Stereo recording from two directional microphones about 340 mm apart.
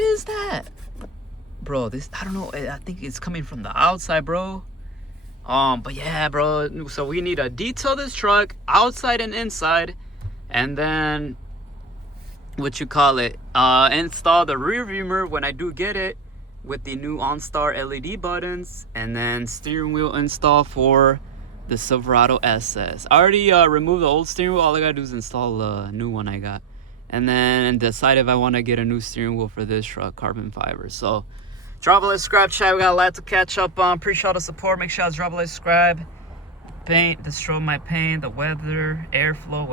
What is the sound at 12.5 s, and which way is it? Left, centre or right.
Speech, centre.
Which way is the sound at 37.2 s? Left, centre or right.
Centre.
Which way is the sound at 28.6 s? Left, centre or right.
Right.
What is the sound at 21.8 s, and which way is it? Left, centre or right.
Speech, right.